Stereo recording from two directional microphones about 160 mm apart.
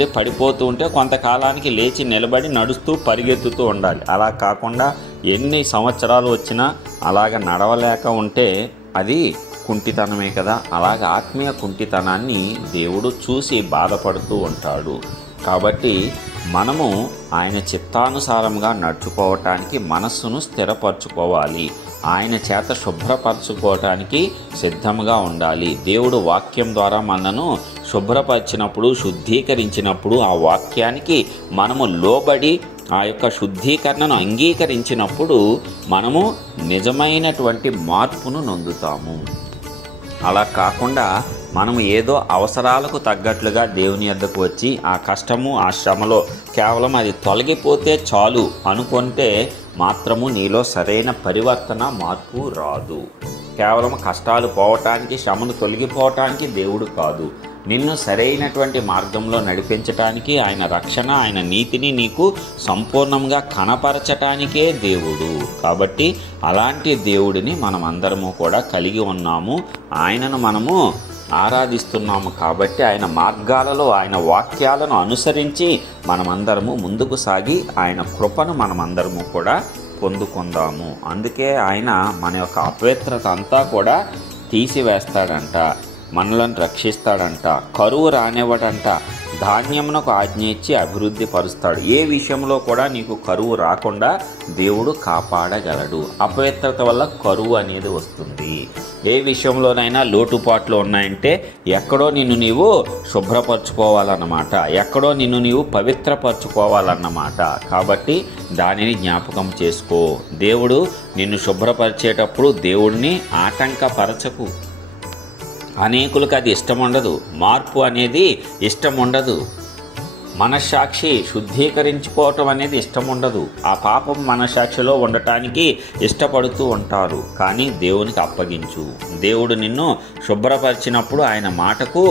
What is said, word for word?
పడిపోతూ ఉంటే కొంతకాలానికి లేచి నిలబడి నడుస్తూ పరిగెత్తుతూ ఉండాలి. అలా కాకుండా ఎన్ని సంవత్సరాలు వచ్చినా అలాగ నడవలేక ఉంటే అది కుంటితనమే కదా. అలాగ ఆత్మీయ కుంటితనాన్ని దేవుడు చూసి బాధపడుతూ ఉంటాడు. కాబట్టి మనము ఆయన చిత్తానుసారంగా నడుచుకోవటానికి మనస్సును స్థిరపరచుకోవాలి. ఆయన చేత శుభ్రపరచుకోవటానికి సిద్ధంగా ఉండాలి. దేవుడు వాక్యం ద్వారా మనను శుభ్రపరిచినప్పుడు, శుద్ధీకరించినప్పుడు, ఆ వాక్యానికి మనము లోబడి ఆ యొక్క శుద్ధీకరణను అంగీకరించినప్పుడు మనము నిజమైనటువంటి మార్పును నొందుతాము. అలా కాకుండా మనము ఏదో అవసరాలకు తగ్గట్లుగా దేవుని యొద్దకు వచ్చి ఆ కష్టము, ఆ శ్రమలో కేవలం అది తొలగిపోతే చాలు అనుకుంటే మాత్రము నీలో సరైన పరివర్తన, మార్పు రాదు. కేవలం కష్టాలు పోవటానికి, శ్రమను తొలగిపోవటానికి దేవుడు కాదు, నిన్ను సరైనటువంటి మార్గంలో నడిపించటానికి, ఆయన రక్షణ, ఆయన నీతిని నీకు సంపూర్ణంగా కనపరచటానికే దేవుడు. కాబట్టి అలాంటి దేవుడిని మనం అందరము కూడా కలిగి ఉన్నాము. ఆయనను మనము ఆరాధిస్తున్నాము. కాబట్టి ఆయన మార్గాలలో, ఆయన వాక్యాలను అనుసరించి మనమందరము ముందుకు సాగి ఆయన కృపను మనమందరము కూడా పొందుకుందాము. అందుకే ఆయన మన యొక్క అపవిత్రత అంతా కూడా తీసివేస్తాడంట, మనలను రక్షిస్తాడంట, కరువు రానివ్వడంట, ధాన్యమునకు ఆజ్ఞ ఇచ్చి అభివృద్ధి పరుస్తాడు. ఏ విషయంలో కూడా నీకు కరువు రాకుండా దేవుడు కాపాడగలడు. అపవిత్రత వల్ల కరువు అనేది వస్తుంది. ఏ విషయంలోనైనా లోటుపాట్లు ఉన్నాయంటే ఎక్కడో నిన్ను నీవు శుభ్రపరచుకోవాలన్నమాట, ఎక్కడో నిన్ను నీవు పవిత్రపరచుకోవాలన్నమాట. కాబట్టి దానిని జ్ఞాపకం చేసుకో. దేవుడు నిన్ను శుభ్రపరిచేటప్పుడు దేవుడిని ఆటంకపరచకు. అనేకులకు అది ఇష్టం ఉండదు, మార్పు అనేది ఇష్టం ఉండదు, మనస్సాక్షి శుద్ధీకరించుకోవటం అనేది ఇష్టం ఉండదు. ఆ పాపం మనస్సాక్షిలో ఉండటానికి ఇష్టపడుతూ ఉంటారు. కానీ దేవునికి అప్పగించు. దేవుడు నిన్ను శుభ్రపరిచినప్పుడు ఆయన మాటకు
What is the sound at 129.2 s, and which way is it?
Speech, 35° left (ahead or behind).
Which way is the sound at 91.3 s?
25° left (ahead or behind).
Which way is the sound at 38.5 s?
15° left (ahead or behind).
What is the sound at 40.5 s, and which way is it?
Speech, 20° left (ahead or behind).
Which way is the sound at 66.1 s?
35° left (ahead or behind).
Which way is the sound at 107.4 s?
20° left (ahead or behind).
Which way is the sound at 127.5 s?
35° left (ahead or behind).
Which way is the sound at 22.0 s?
25° left (ahead or behind).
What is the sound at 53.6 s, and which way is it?
Speech, 15° left (ahead or behind).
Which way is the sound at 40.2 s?
5° left (ahead or behind).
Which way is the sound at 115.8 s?
40° left (ahead or behind).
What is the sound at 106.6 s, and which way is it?
Speech, 5° right (ahead or behind).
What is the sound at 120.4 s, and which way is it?
Speech, 30° left (ahead or behind).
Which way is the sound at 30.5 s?
35° left (ahead or behind).